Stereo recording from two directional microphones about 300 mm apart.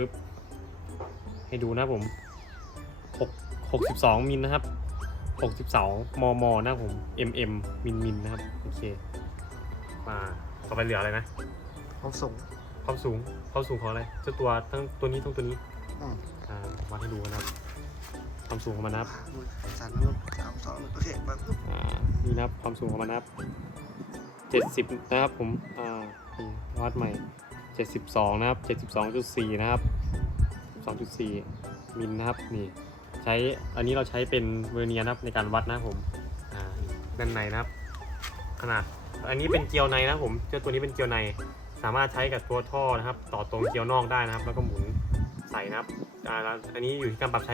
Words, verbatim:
ให้ดูนะผมหกสิบสองมิลนะครับหกสิบสองมมนะผม mm มิลมิลนะครับโอเคมาต่อไปเหลืออะไรนะความสูงความสูงความสูงของอะไรเจ้าตัวทั้งตัวนี้ทั้งตัวนี้อ่าวัดให้ดูนะครับความสูงของมันนะครับสามสามสองโอเคมาอ่านี่นะครับความสูงของมันนะครับเจ็ดสิบนะครับผมอ่าวัดใหม่เจ็ดสิบสองนะครับเจ็ดสิบสองจุดสี่นะครับสองจุดสี่มิลนะครับนี่ใช้อันนี้เราใช้เป็นเวอร์เนียร์นะครับในการวัดนะครับผมอ่าด้านในนะครับขนาดอันนี้เป็นเกลียวในนะผมเจ้าตัวนี้เป็นเกลียวในสามารถใช้กับตัวท่อนะครับต่อตรงเกลียวนอกได้นะครับแล้วก็หมุนใส่นะครับอ่าอันนี้อยู่ที่การปรับใช้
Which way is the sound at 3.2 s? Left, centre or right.
Left.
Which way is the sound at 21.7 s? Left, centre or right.
Left.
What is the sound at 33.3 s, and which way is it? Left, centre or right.
Speech, left.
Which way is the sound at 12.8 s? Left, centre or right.
Centre.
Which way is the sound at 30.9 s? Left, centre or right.
Left.